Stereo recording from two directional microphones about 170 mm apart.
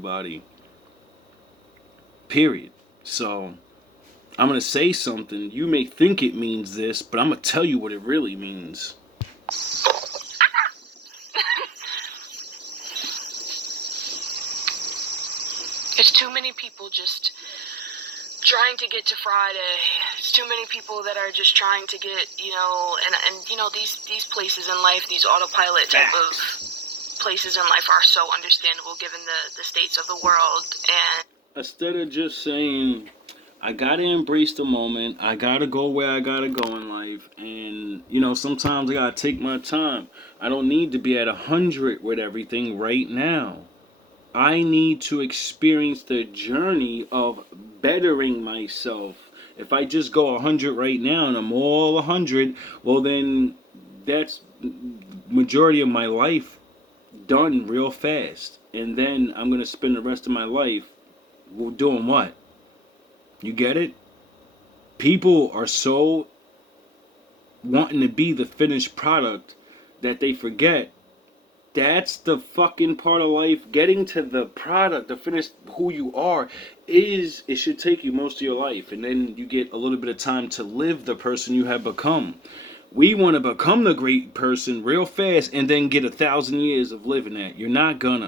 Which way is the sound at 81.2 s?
15° right (ahead or behind).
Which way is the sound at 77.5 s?
15° right (ahead or behind).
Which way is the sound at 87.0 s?
20° right (ahead or behind).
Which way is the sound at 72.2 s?
25° right (ahead or behind).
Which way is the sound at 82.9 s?
20° right (ahead or behind).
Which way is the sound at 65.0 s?
20° right (ahead or behind).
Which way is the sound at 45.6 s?
20° right (ahead or behind).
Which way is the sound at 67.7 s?
15° right (ahead or behind).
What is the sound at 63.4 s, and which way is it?
Speech, 20° right (ahead or behind).